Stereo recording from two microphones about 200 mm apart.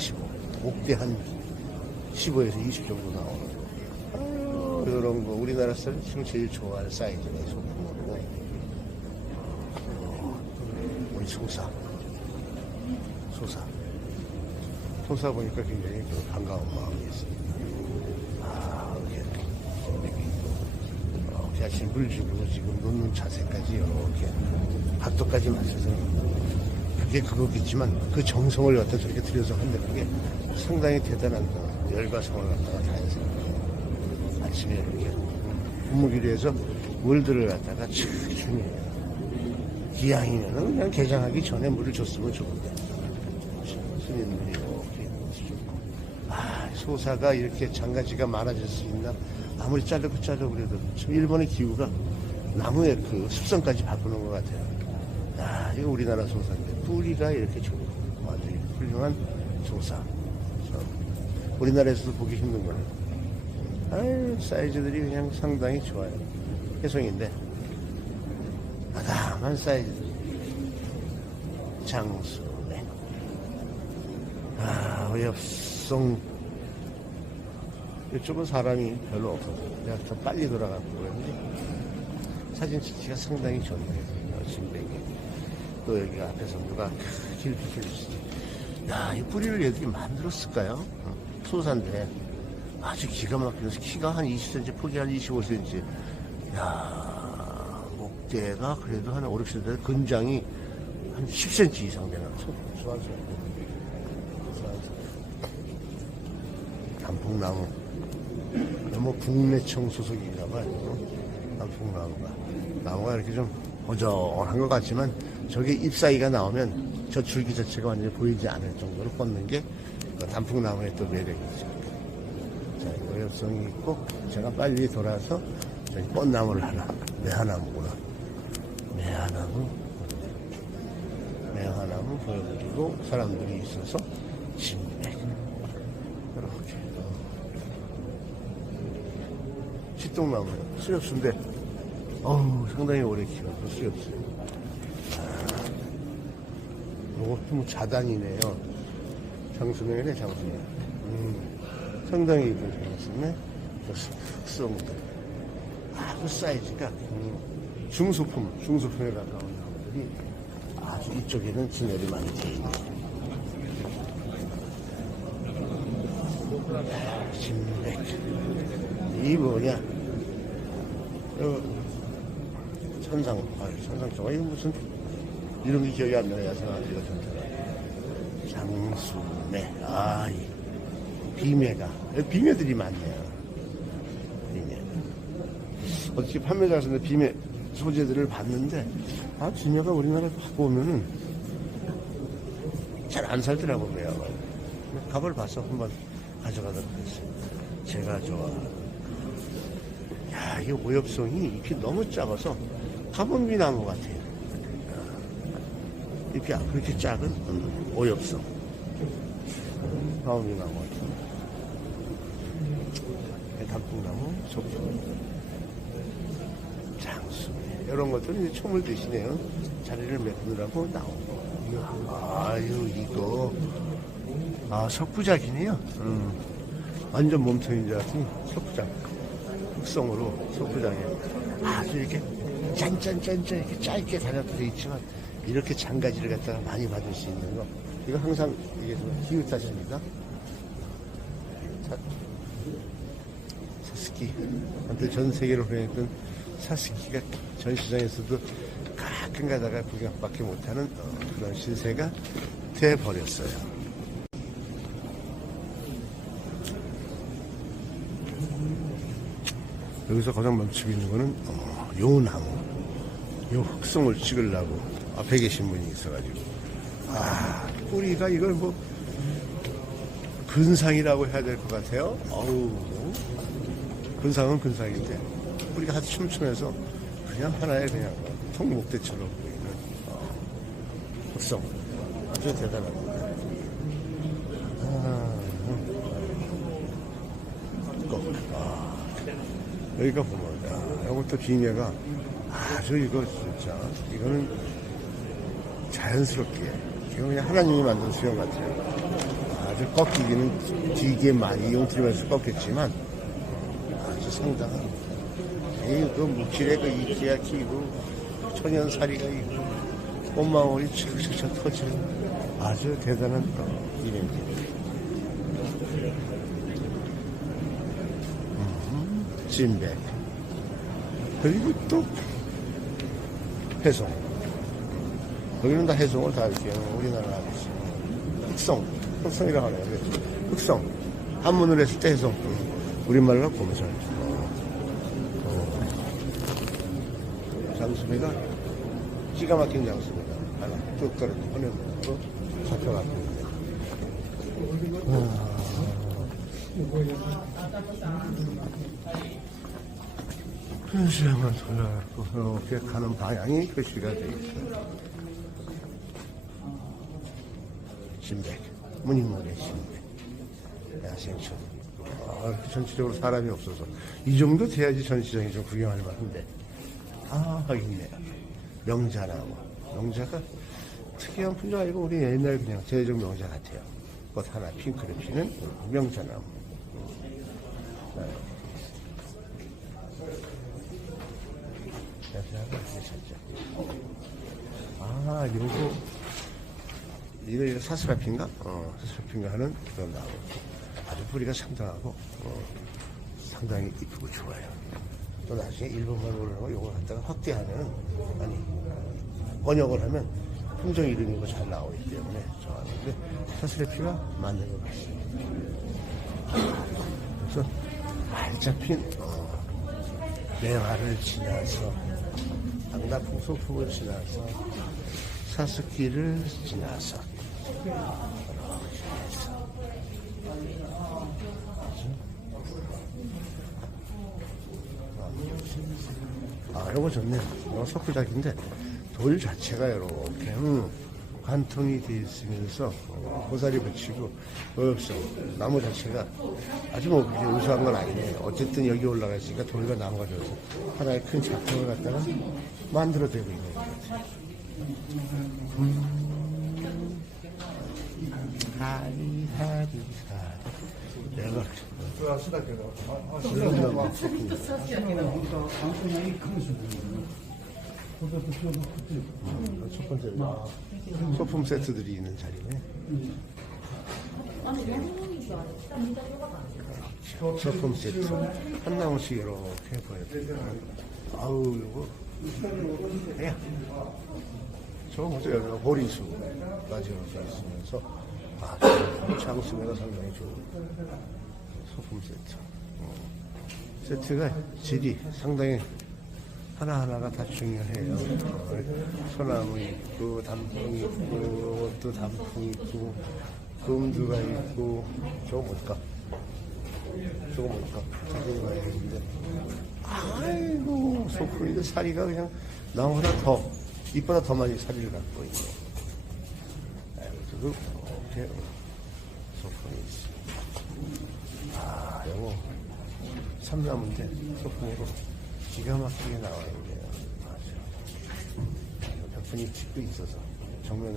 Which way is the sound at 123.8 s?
15° right (ahead or behind).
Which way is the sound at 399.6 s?
Centre (ahead or behind).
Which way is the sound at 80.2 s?
10° right (ahead or behind).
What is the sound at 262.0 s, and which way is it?
Speech, centre (ahead or behind).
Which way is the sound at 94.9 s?
Centre (ahead or behind).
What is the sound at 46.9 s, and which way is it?
Speech, centre (ahead or behind).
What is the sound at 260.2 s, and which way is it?
A man's voice, 10° left (ahead or behind).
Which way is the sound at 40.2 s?
10° right (ahead or behind).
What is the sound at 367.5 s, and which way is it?
A man's voice, 5° right (ahead or behind).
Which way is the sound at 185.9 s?
Centre (ahead or behind).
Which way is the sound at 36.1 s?
Centre (ahead or behind).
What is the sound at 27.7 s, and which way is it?
Speech, centre (ahead or behind).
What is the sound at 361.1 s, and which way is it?
A man's voice, centre (ahead or behind).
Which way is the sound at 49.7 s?
Centre (ahead or behind).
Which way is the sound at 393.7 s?
15° left (ahead or behind).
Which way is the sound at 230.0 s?
Centre (ahead or behind).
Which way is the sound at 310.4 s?
Centre (ahead or behind).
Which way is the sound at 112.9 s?
5° right (ahead or behind).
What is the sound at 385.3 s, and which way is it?
Speech, 15° right (ahead or behind).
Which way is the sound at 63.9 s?
Centre (ahead or behind).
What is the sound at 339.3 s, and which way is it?
A man's voice, centre (ahead or behind).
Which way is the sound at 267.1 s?
10° left (ahead or behind).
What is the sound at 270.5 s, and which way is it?
Speech, centre (ahead or behind).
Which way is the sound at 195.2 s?
Centre (ahead or behind).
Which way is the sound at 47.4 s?
Centre (ahead or behind).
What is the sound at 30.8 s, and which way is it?
Speech, centre (ahead or behind).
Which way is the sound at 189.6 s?
20° right (ahead or behind).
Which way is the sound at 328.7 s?
Centre (ahead or behind).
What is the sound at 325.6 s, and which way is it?
Speech, centre (ahead or behind).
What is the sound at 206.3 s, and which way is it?
Speech, centre (ahead or behind).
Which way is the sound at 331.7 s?
Centre (ahead or behind).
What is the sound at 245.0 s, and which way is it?
A man's voice, centre (ahead or behind).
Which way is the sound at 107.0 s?
15° right (ahead or behind).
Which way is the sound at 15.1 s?
Centre (ahead or behind).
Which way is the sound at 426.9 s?
Centre (ahead or behind).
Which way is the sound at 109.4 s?
Centre (ahead or behind).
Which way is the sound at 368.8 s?
Centre (ahead or behind).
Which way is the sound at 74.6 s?
5° right (ahead or behind).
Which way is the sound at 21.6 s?
Centre (ahead or behind).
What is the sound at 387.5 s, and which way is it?
A man's voice, centre (ahead or behind).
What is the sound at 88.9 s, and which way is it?
A man's voice, centre (ahead or behind).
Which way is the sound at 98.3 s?
Centre (ahead or behind).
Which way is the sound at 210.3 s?
10° right (ahead or behind).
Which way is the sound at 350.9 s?
Centre (ahead or behind).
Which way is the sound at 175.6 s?
Centre (ahead or behind).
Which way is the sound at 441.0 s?
10° right (ahead or behind).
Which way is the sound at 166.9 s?
Centre (ahead or behind).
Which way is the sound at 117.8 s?
15° right (ahead or behind).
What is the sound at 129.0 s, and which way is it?
Speech, centre (ahead or behind).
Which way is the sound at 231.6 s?
Centre (ahead or behind).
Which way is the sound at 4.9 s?
Centre (ahead or behind).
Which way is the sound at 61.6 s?
Centre (ahead or behind).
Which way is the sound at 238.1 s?
10° right (ahead or behind).